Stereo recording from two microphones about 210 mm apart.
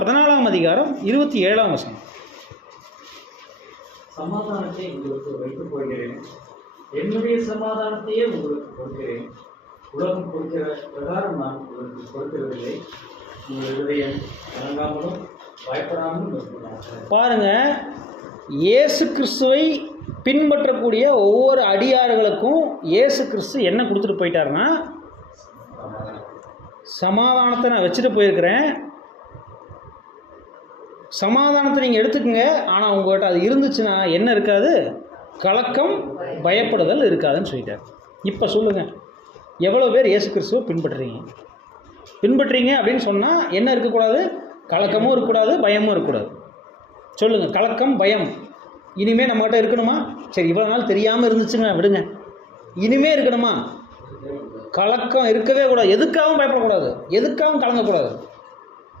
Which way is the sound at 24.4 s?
60° right (ahead or behind).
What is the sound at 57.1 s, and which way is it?
A man's voice, 55° right (ahead or behind).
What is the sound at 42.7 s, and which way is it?
A man's voice, 50° right (ahead or behind).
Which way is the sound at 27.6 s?
30° right (ahead or behind).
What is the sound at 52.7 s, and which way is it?
A man's voice, 45° right (ahead or behind).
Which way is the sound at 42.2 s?
35° right (ahead or behind).